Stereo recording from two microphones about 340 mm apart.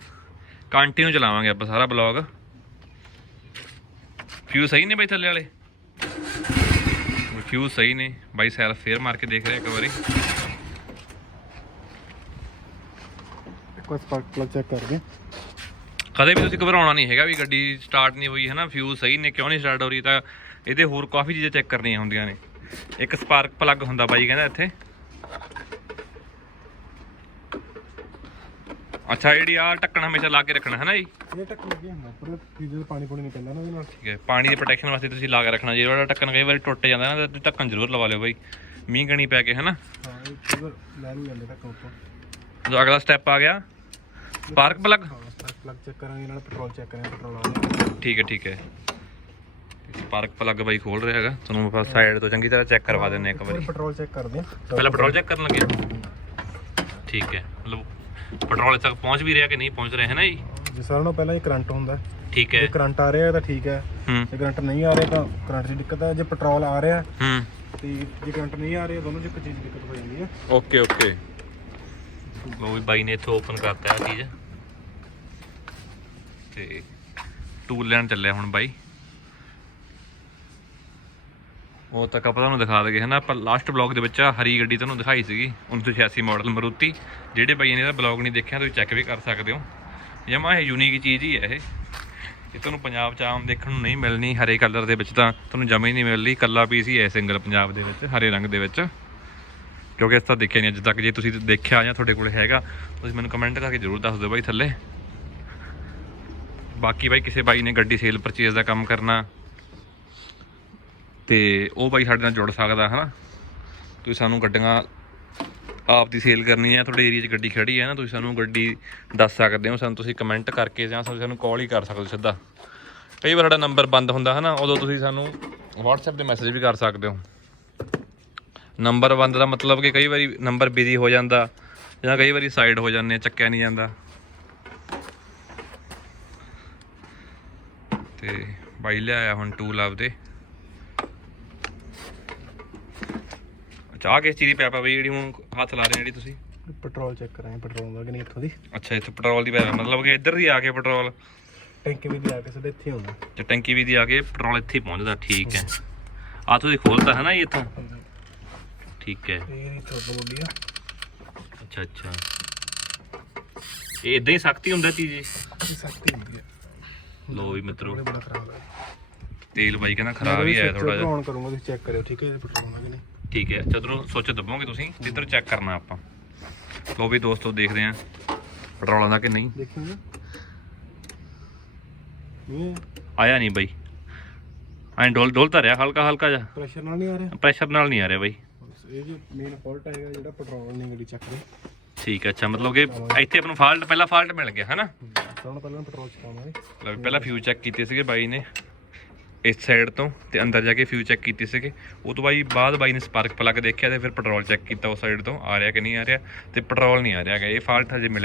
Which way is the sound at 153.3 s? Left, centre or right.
Centre.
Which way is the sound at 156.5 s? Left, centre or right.
Centre.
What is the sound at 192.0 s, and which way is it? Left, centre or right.
Speech, centre.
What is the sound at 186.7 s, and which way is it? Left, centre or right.
Speech, centre.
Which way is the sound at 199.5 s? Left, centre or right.
Centre.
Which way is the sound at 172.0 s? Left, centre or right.
Centre.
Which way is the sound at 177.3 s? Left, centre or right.
Centre.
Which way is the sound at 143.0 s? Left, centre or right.
Centre.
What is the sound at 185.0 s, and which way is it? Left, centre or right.
Speech, centre.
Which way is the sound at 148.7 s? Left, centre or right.
Centre.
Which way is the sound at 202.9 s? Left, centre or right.
Centre.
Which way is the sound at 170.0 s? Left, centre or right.
Centre.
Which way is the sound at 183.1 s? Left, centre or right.
Centre.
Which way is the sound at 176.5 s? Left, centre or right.
Centre.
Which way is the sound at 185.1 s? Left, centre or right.
Centre.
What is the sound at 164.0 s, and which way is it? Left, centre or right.
Speech, centre.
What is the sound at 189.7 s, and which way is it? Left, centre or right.
Speech, right.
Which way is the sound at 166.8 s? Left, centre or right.
Centre.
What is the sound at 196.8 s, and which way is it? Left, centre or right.
Speech, centre.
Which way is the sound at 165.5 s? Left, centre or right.
Centre.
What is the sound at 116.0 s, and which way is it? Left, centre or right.
Speech, centre.